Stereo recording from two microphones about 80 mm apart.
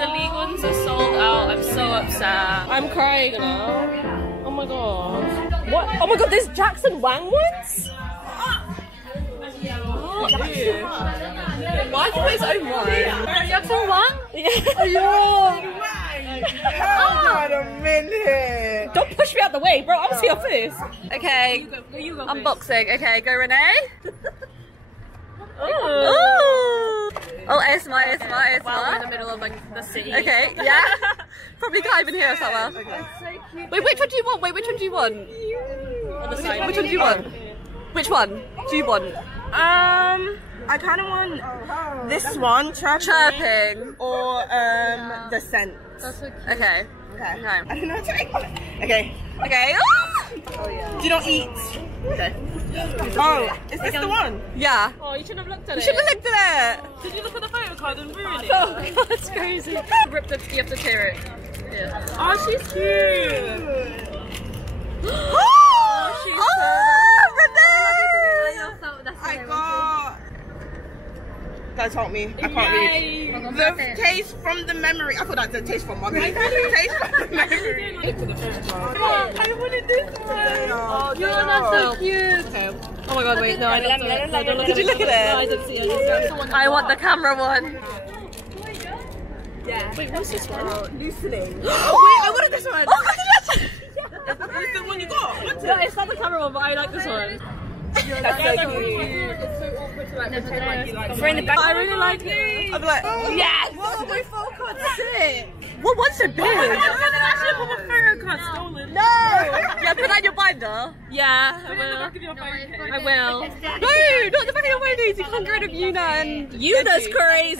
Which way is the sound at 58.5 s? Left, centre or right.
Right.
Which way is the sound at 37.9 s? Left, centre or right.
Centre.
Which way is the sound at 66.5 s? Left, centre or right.
Right.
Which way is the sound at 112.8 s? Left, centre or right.
Right.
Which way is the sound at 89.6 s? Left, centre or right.
Right.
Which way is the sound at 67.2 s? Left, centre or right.
Right.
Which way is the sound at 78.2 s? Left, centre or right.
Right.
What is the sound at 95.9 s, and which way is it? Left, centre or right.
Speech, right.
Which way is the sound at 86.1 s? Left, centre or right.
Centre.